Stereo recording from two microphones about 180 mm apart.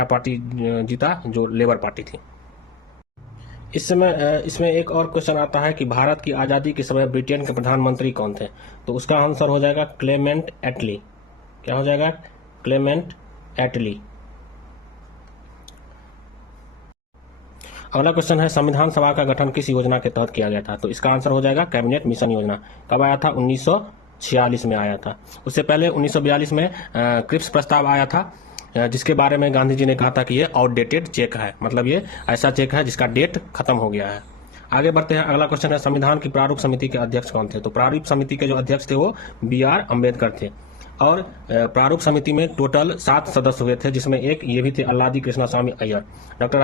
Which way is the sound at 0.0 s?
55° left (ahead or behind).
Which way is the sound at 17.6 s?
45° left (ahead or behind).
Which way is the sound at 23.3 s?
40° left (ahead or behind).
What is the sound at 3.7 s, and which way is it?
A man's voice, 45° left (ahead or behind).